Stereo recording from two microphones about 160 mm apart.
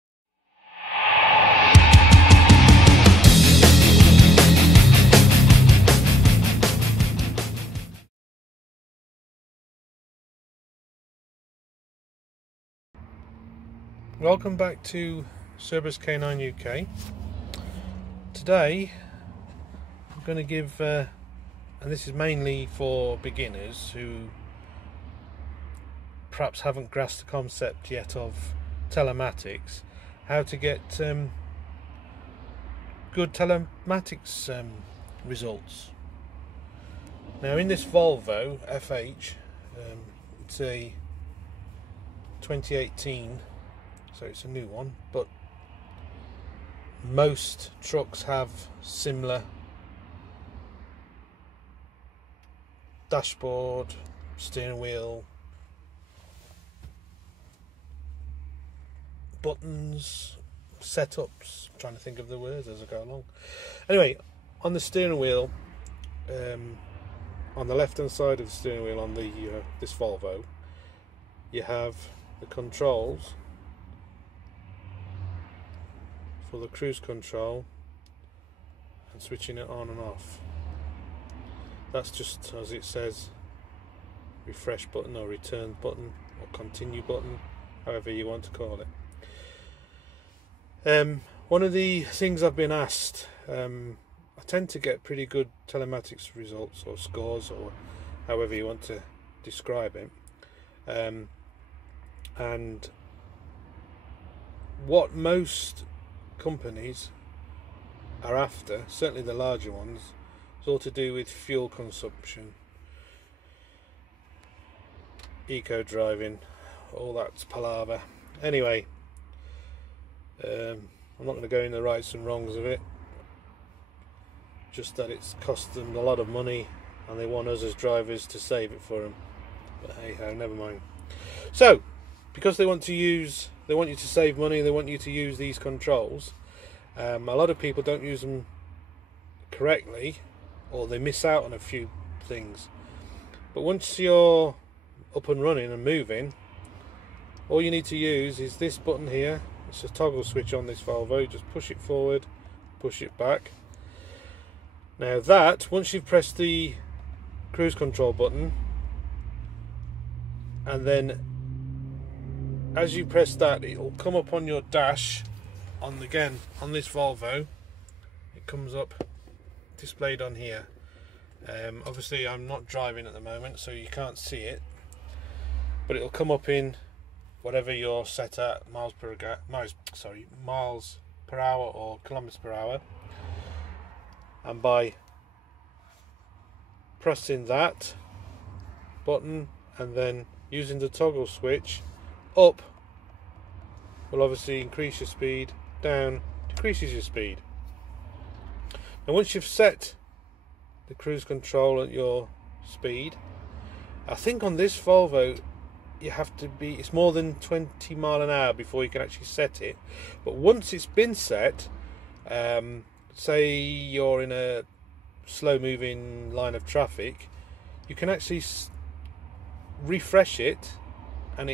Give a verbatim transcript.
Welcome back to Cerberus Canine U K. Today I'm going to give, uh, and this is mainly for beginners who perhaps haven't grasped the concept yet of telematics, how to get um, good telematics um, results. Now in this Volvo F H, um, it's a twenty eighteen, so it's a new one, but most trucks have similar dashboard, steering wheel, buttons, setups. I'm trying to think of the words as I go along. Anyway, on the steering wheel, um, on the left hand side of the steering wheel on the uh, this Volvo, you have the controls for the cruise control and switching it on and off. That's just as it says, refresh button or return button or continue button, however you want to call it. Um, one of the things I've been asked, um, I tend to get pretty good telematics results or scores or however you want to describe it, um, and what most companies are after, certainly the larger ones, is all to do with fuel consumption, eco driving, all that's palaver. Anyway, um, I'm not going to go into the rights and wrongs of it, just that it's cost them a lot of money and they want us as drivers to save it for them, but hey ho, never mind. So because they want to use they want you to save money, they want you to use these controls. Um, a lot of people don't use them correctly, or they miss out on a few things. But once you're up and running and moving, all you need to use is this button here. It's a toggle switch on this Volvo. Just push it forward, push it back. Now that, once you've pressed the cruise control button, and then as you press that, it'll come up on your dash. On again on this Volvo, it comes up displayed on here. Um, obviously I'm not driving at the moment, so you can't see it, but it'll come up in whatever you're set at, miles per miles sorry miles per hour or kilometers per hour, and by pressing that button and then using the toggle switch, up will obviously increase your speed, down decreases your speed. And once you've set the cruise control at your speed, I think on this Volvo you have to be, it's more than twenty mile an hour before you can actually set it. But once it's been set, um, say you're in a slow moving line of traffic, you can actually refresh it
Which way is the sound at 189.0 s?
10° left (ahead or behind).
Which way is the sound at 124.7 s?
15° left (ahead or behind).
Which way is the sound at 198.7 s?
10° left (ahead or behind).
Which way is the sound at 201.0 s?
10° left (ahead or behind).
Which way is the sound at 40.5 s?
15° left (ahead or behind).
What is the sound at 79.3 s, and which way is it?
Speech, 15° left (ahead or behind).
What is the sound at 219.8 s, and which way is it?
Speech, 10° left (ahead or behind).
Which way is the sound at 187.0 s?
10° left (ahead or behind).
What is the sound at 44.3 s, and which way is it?
Speech, 20° left (ahead or behind).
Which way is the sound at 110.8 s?
15° left (ahead or behind).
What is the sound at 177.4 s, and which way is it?
Speech, 10° left (ahead or behind).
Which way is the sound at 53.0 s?
20° left (ahead or behind).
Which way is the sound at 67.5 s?
20° left (ahead or behind).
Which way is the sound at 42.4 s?
20° left (ahead or behind).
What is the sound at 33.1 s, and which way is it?
Speech, 10° left (ahead or behind).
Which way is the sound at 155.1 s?
10° left (ahead or behind).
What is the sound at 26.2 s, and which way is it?
Speech, 10° left (ahead or behind).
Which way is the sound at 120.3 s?
20° left (ahead or behind).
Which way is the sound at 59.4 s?
15° left (ahead or behind).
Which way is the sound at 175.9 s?
5° left (ahead or behind).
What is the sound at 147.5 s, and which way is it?
Speech, 15° left (ahead or behind).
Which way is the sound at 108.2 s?
15° left (ahead or behind).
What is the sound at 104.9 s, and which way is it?
Speech, 15° left (ahead or behind).